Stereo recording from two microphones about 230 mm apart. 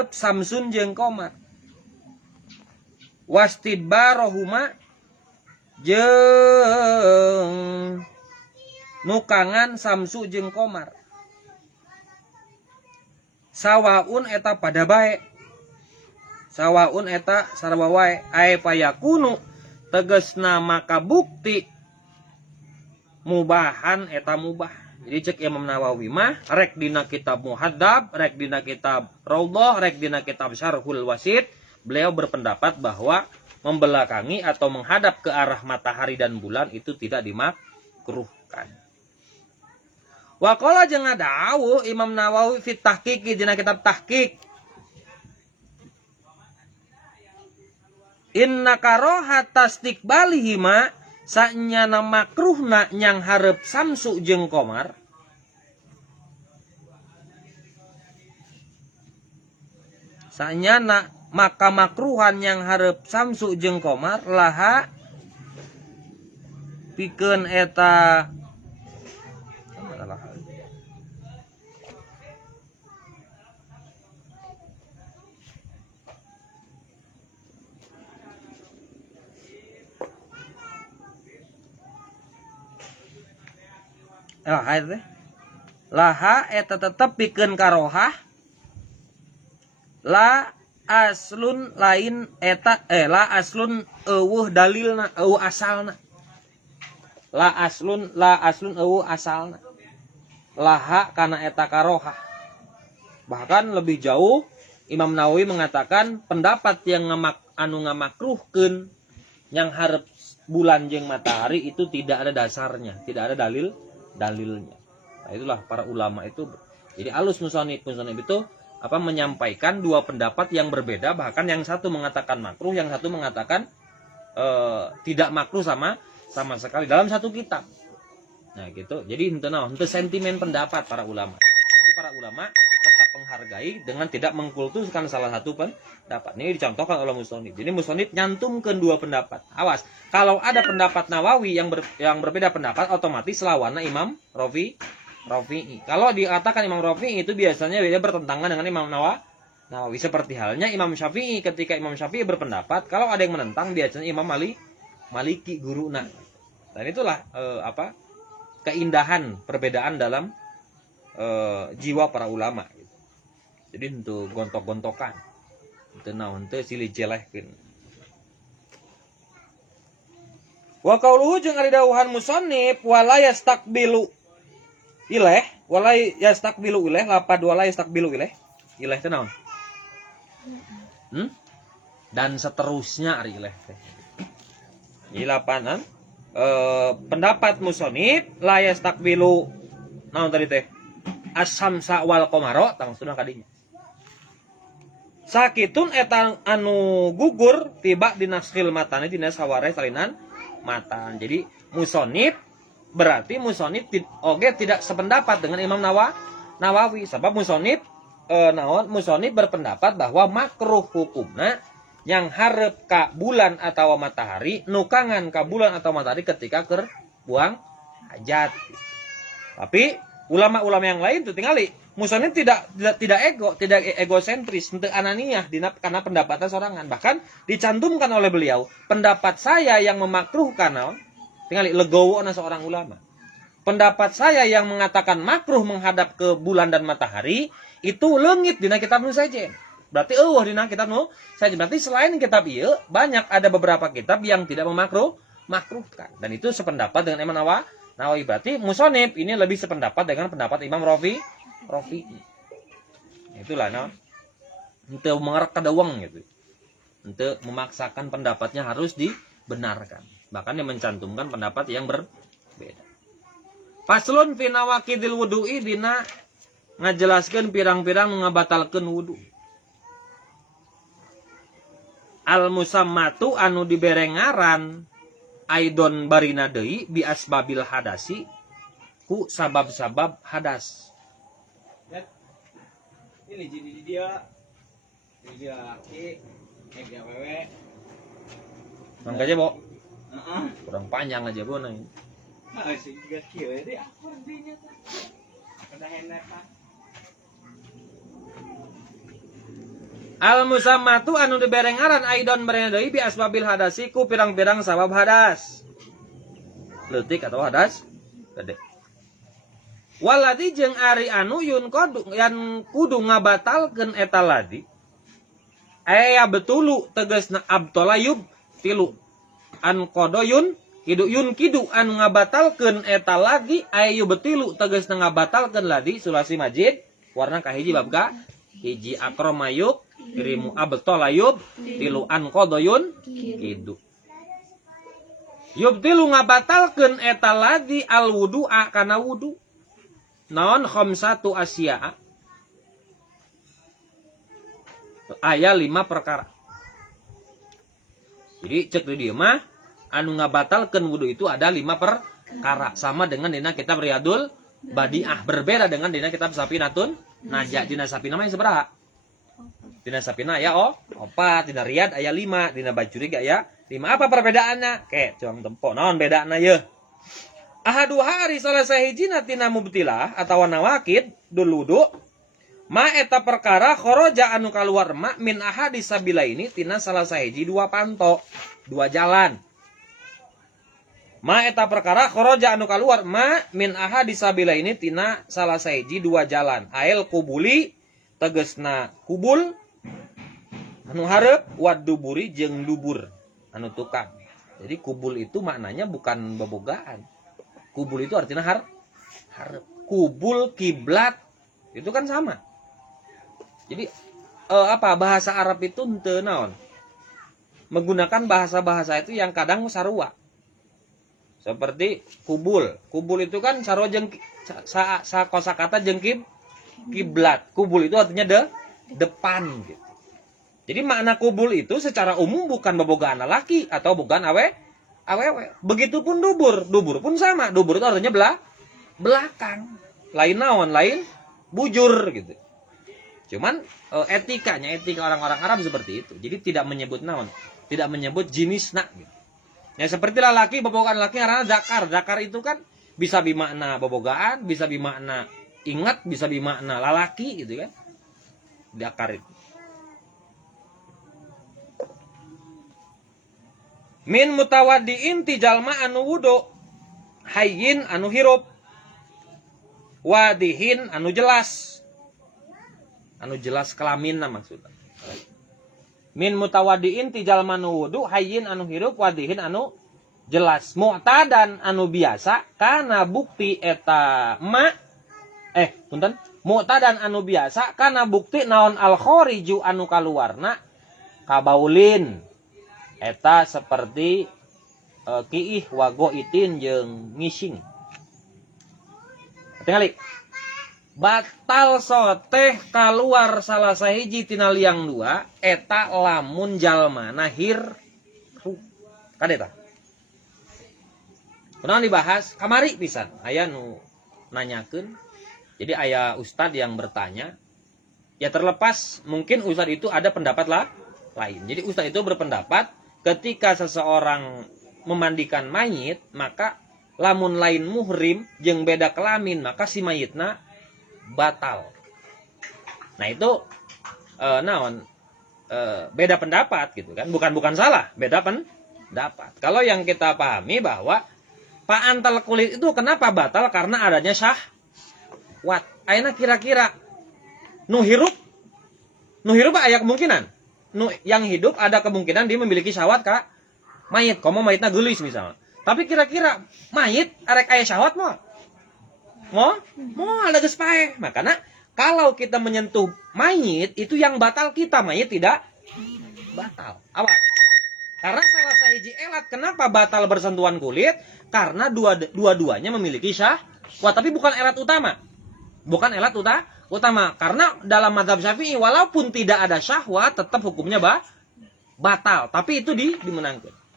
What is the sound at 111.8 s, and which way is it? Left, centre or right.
Speech, centre.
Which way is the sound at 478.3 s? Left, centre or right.
Centre.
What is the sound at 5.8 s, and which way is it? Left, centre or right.
Speech, centre.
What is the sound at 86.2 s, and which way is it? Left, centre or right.
Speech, centre.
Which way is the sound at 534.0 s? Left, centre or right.
Left.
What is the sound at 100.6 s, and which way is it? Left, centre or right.
Speech, centre.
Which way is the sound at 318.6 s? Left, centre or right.
Centre.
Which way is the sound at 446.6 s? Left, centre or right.
Centre.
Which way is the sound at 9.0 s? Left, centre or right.
Centre.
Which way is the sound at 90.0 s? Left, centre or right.
Centre.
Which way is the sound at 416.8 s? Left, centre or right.
Centre.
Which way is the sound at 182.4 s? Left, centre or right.
Left.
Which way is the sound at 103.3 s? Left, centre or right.
Centre.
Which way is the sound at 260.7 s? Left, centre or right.
Centre.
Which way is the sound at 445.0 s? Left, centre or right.
Left.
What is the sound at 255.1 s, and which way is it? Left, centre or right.
Speech, centre.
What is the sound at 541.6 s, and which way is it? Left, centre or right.
Speech, centre.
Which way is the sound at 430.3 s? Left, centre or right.
Centre.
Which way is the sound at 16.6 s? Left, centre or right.
Centre.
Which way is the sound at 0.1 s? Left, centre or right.
Centre.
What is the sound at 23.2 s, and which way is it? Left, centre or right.
Speech, centre.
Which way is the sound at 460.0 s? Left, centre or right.
Centre.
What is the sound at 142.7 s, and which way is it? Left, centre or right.
A man's voice, centre.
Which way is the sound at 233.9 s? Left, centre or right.
Centre.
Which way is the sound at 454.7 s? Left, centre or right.
Centre.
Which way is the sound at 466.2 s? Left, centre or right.
Centre.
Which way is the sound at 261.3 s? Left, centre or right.
Centre.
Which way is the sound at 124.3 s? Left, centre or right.
Centre.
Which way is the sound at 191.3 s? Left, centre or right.
Centre.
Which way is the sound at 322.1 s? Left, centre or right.
Centre.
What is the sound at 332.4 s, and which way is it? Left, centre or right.
Speech, left.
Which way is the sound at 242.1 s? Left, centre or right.
Centre.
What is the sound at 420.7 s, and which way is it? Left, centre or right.
Speech, centre.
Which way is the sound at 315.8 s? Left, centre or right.
Centre.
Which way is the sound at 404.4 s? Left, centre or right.
Centre.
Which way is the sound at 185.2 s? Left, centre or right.
Centre.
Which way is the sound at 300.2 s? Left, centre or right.
Centre.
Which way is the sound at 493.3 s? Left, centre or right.
Left.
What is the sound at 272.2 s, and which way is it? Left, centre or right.
A man's voice, centre.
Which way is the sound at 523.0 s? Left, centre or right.
Centre.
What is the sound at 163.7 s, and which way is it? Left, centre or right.
Speech, centre.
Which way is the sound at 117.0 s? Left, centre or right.
Centre.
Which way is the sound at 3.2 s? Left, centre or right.
Centre.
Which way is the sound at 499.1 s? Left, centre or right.
Centre.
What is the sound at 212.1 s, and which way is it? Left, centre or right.
Speech, centre.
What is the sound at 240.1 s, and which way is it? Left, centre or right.
Speech, left.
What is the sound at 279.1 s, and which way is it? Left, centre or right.
A man's voice, centre.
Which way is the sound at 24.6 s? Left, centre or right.
Centre.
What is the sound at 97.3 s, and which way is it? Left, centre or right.
Speech, centre.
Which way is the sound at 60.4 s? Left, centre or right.
Centre.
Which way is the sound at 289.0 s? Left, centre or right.
Centre.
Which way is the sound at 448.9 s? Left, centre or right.
Centre.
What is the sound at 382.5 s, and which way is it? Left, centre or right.
Speech, centre.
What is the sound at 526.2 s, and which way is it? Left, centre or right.
Speech, centre.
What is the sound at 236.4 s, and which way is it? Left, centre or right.
Speech, centre.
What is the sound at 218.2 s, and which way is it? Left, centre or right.
Speech, centre.